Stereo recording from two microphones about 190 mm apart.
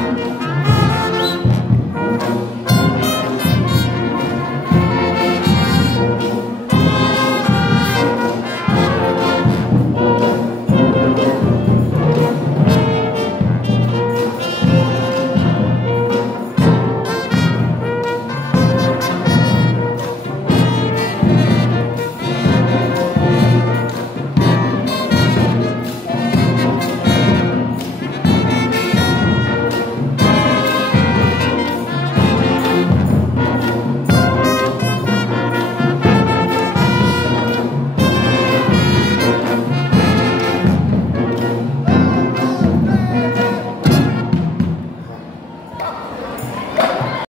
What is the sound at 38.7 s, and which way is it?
Brass instrument, 50° right (ahead or behind).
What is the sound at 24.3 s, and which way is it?
Music, 60° left (ahead or behind).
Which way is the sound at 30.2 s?
60° left (ahead or behind).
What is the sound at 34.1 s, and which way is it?
Music, 20° left (ahead or behind).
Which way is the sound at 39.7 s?
60° right (ahead or behind).